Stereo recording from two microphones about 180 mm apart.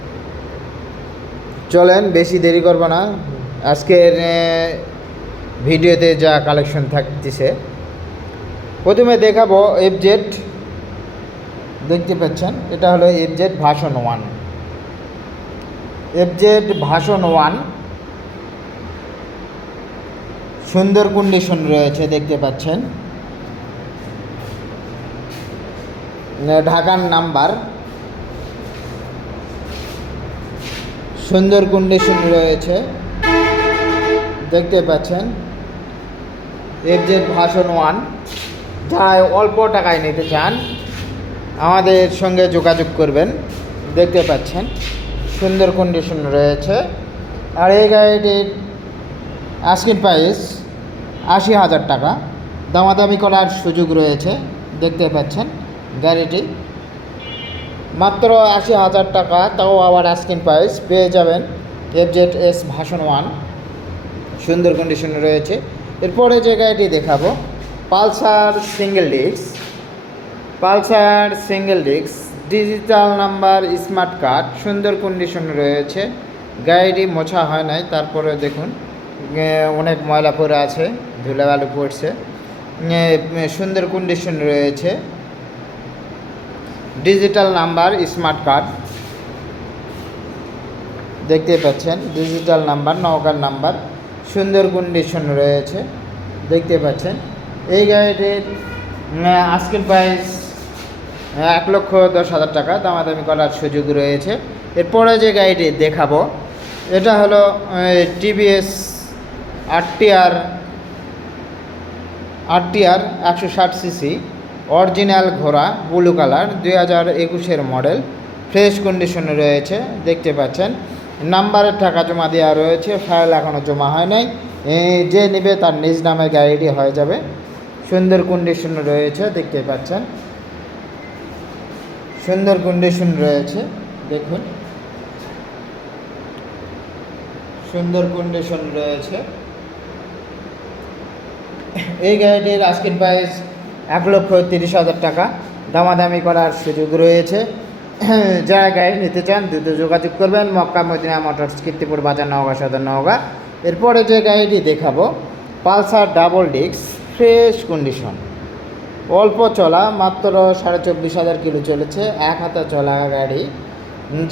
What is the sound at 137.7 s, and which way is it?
Speech, 35° right (ahead or behind).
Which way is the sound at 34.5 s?
25° right (ahead or behind).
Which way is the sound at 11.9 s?
20° right (ahead or behind).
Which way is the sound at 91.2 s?
15° right (ahead or behind).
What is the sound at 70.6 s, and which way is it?
A woman's voice, 10° right (ahead or behind).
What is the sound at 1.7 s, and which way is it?
A man's voice, 20° right (ahead or behind).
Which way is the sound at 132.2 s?
15° right (ahead or behind).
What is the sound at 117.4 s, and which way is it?
A man's voice, 5° right (ahead or behind).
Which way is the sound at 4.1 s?
Centre (ahead or behind).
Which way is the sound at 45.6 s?
10° right (ahead or behind).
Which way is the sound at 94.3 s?
15° right (ahead or behind).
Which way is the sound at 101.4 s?
5° right (ahead or behind).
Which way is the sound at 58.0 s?
25° right (ahead or behind).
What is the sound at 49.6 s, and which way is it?
Speech, 25° right (ahead or behind).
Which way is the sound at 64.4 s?
40° right (ahead or behind).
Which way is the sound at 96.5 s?
20° right (ahead or behind).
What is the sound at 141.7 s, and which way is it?
Speech, 45° right (ahead or behind).